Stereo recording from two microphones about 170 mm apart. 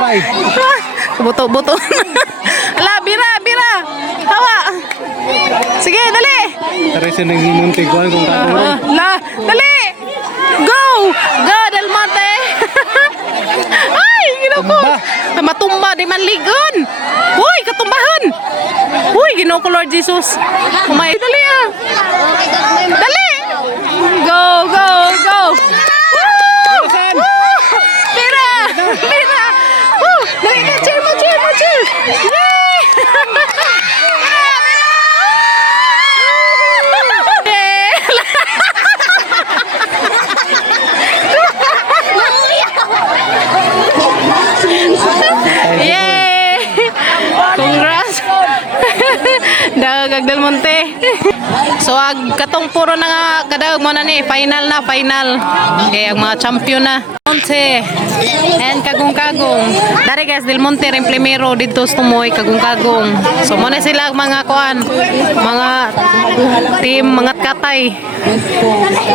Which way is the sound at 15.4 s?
5° right (ahead or behind).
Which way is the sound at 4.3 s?
15° right (ahead or behind).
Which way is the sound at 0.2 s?
15° right (ahead or behind).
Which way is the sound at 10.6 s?
10° right (ahead or behind).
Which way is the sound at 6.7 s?
90° right.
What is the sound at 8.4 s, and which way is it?
Speech, 10° right (ahead or behind).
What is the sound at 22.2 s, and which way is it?
Speech, 35° right (ahead or behind).